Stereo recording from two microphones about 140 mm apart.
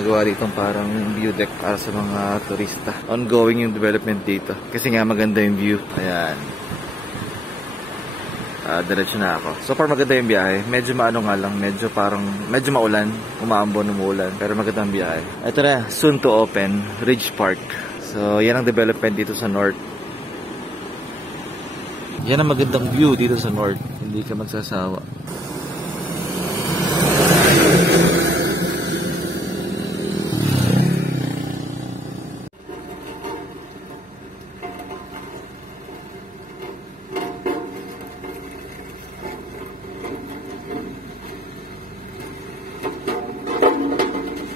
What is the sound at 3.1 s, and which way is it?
Speech, 25° right (ahead or behind).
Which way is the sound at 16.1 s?
15° right (ahead or behind).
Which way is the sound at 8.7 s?
15° right (ahead or behind).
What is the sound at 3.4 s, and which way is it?
Speech, 10° right (ahead or behind).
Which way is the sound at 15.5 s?
30° right (ahead or behind).